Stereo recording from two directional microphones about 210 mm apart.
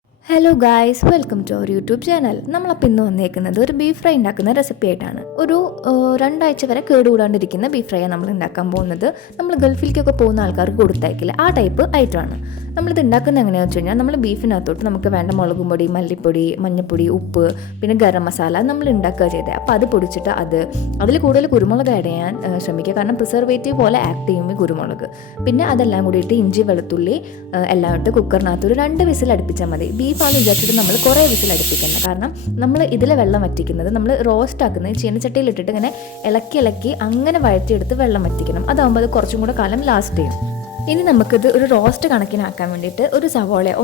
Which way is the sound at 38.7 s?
40° left (ahead or behind).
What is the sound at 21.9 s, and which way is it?
A woman's voice, 45° left (ahead or behind).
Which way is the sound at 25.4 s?
40° left (ahead or behind).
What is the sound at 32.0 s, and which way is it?
A woman's voice, 45° left (ahead or behind).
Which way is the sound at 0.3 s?
50° left (ahead or behind).